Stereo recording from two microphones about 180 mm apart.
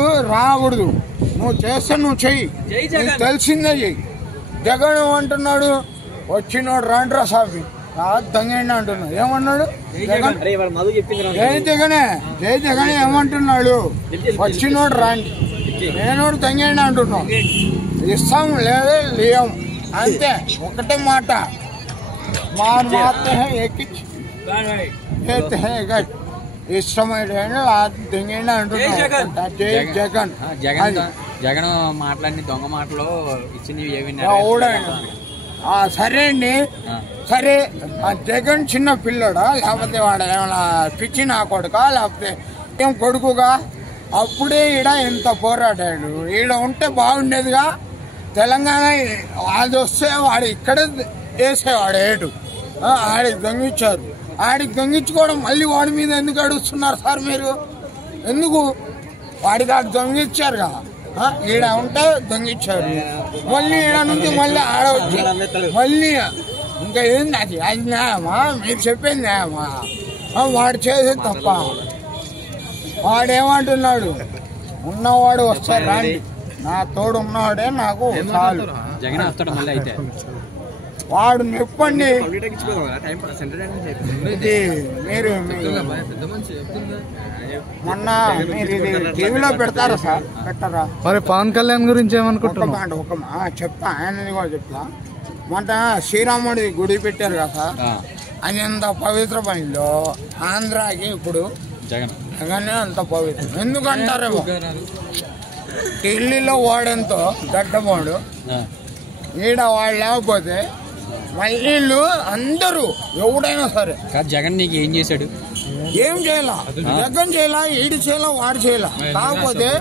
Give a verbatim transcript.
రాకూడదు. నువ్వు చేస్తే నువ్వు చెయ్యి, తెలిసిందే చెయ్యి. జగన్ ఏమంటున్నాడు, వచ్చినోడు రాండ్రా సామి దంగండి అంటున్నాడు. ఏమన్నాడు జగన్? జై జగనే జై జగనే ఏమంటున్నాడు, వచ్చినోడు రాండి, నేనోడు దంగండి అంటున్నావు. ఇస్తాం లేదా లేం అంతే, ఒకటే మాట. మారు మాత్రం ఎక్కించి ఇష్టమైన దంగండి అంటున్నావు. జై జగన్. జగన్ మాట్లాడిన దొంగ మాటలు ఇచ్చినవి సరే అండి. సరే ఆ జగన్ చిన్న పిల్లడా లేకపోతే వాడు ఏమైనా పిచ్చి నా కొడుకా లేకపోతే ఏం కొడుకుగా? అప్పుడే ఈడ ఎంత పోరాడాడు. ఈడ ఉంటే బాగుండేదిగా. తెలంగాణ అది వస్తే వాడు ఇక్కడే వేసేవాడు ఏటు. ఆడికి దొంగిచ్చారు. ఆడికి దొంగించుకోవడం మళ్ళీ వాడి మీద ఎందుకు అడుగుతున్నారు సార్ మీరు? ఎందుకు? వాడికి ఆడు దొంగిచ్చారుగా, ఈడ ఉంటే దొంగిచ్చారు. మళ్ళీ ఈడ నుంచి మళ్ళీ ఆడ వచ్చి మళ్ళీ ఇంకా ఏంది అది? అది న్యాయమా? మీరు చెప్పేది న్యాయమా? వాడు చేసేది తప్ప. వాడేమంటున్నాడు, ఉన్నవాడు వస్తారు రాండి, నా తోడు ఉన్నవాడే నాకు చాలు. వాడు నిప్పండి. ఇది మీరు మొన్న మీరు ఇది టీవీలో పెడతారా సార్? పెట్టరా? మరి పవన్ కళ్యాణ్ గురించి ఏమనుకుంటున్నాడు? ఒక చెప్తా, ఆయనని కూడా చెప్తా. మొన్న శ్రీరాముడి గుడి పెట్టారు కదా సార్, అది ఎంత పవిత్ర పనిలో ఆంధ్రాకి ఇప్పుడు జగన్ అంత పవిత్రం ఎందుకంటారేమో. ఢిల్లీలో వాడెంతో గడ్డమోడు, ఈడ వాడు లేకపోతే మళ్ళీ అందరూ ఎవడైనా సరే. జగన్ నీకు ఏం చేశాడు? ఏం చేయాల? జగన్ చేయాల, ఈడు చేయాల, వాడు చేయాల. కాకపోతే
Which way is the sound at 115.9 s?
15° right (ahead or behind).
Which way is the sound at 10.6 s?
65° right (ahead or behind).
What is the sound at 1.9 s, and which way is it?
Speech, 5° left (ahead or behind).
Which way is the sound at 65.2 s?
60° right (ahead or behind).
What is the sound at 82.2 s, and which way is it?
Speech, 65° right (ahead or behind).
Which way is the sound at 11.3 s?
5° right (ahead or behind).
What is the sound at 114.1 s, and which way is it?
Speech, 60° left (ahead or behind).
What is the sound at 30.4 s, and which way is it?
A man's voice, 65° left (ahead or behind).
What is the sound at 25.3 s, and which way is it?
Speech, centre (ahead or behind).